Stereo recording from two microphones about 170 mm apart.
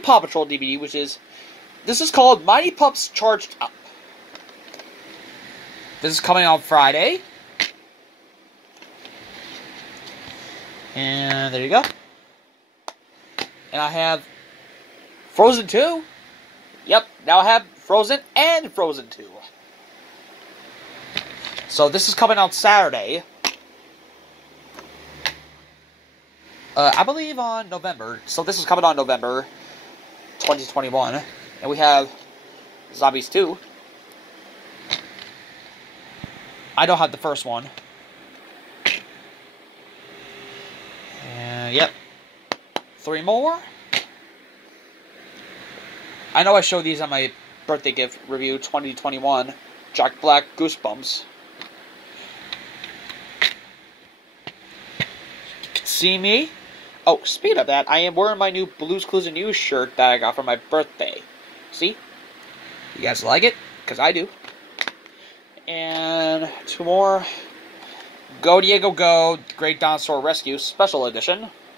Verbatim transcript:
Paw Patrol D V D, which is, this is called Mighty Pups Charged Up. This is coming on Friday. And there you go. And I have Frozen two. Yep, now I have Frozen and Frozen two. So this is coming on Saturday. Uh, I believe on November. So this is coming on November twenty twenty-one. And we have Zombies two. I don't have the first one. And, yep. Three more. I know I showed these on my birthday gift review, twenty twenty-one. Jack Black Goosebumps. You can see me. Oh, speaking of that, I am wearing my new Blues Clues and News shirt that I got for my birthday. See? You guys like it? Because I do. And two more. Go Diego Go, Great Dinosaur Rescue Special Edition.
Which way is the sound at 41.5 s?
25° left (ahead or behind).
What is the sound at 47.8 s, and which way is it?
Speech, 20° left (ahead or behind).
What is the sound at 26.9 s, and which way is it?
Speech, 25° left (ahead or behind).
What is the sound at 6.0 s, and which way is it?
Speech, 20° left (ahead or behind).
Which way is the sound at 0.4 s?
15° left (ahead or behind).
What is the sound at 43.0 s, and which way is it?
Speech, 35° left (ahead or behind).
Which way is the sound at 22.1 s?
20° left (ahead or behind).